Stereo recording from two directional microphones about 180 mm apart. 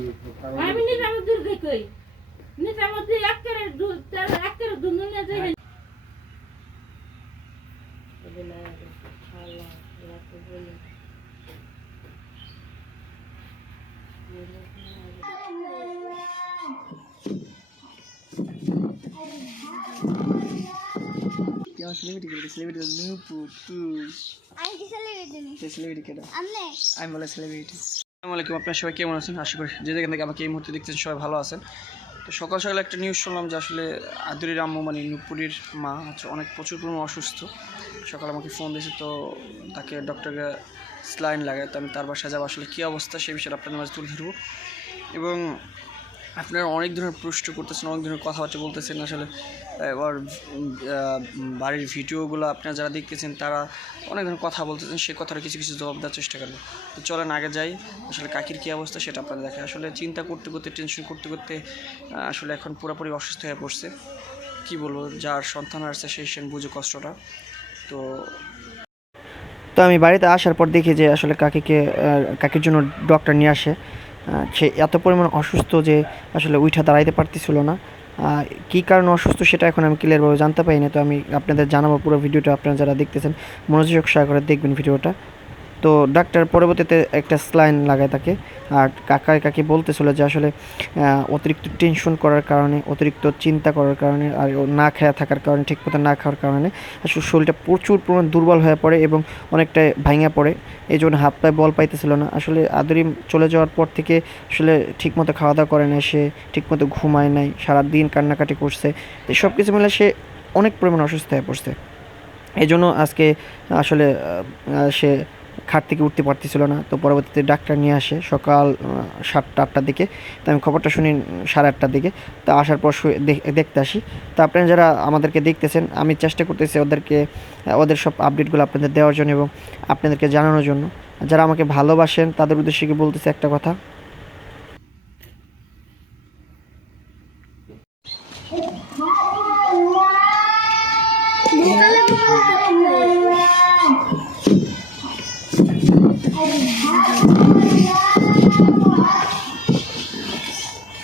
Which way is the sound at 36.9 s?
Centre (ahead or behind).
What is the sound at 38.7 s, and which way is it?
Speech, 5° right (ahead or behind).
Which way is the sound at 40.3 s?
Centre (ahead or behind).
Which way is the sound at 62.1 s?
Centre (ahead or behind).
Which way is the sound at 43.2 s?
Centre (ahead or behind).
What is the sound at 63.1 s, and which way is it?
Speech, 5° right (ahead or behind).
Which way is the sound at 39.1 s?
20° left (ahead or behind).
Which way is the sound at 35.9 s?
20° left (ahead or behind).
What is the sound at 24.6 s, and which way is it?
A child's voice, 15° right (ahead or behind).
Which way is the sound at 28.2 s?
Centre (ahead or behind).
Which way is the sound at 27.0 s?
10° left (ahead or behind).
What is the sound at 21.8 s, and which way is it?
Speech, 10° right (ahead or behind).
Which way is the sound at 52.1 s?
10° left (ahead or behind).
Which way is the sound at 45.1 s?
5° right (ahead or behind).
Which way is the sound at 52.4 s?
Centre (ahead or behind).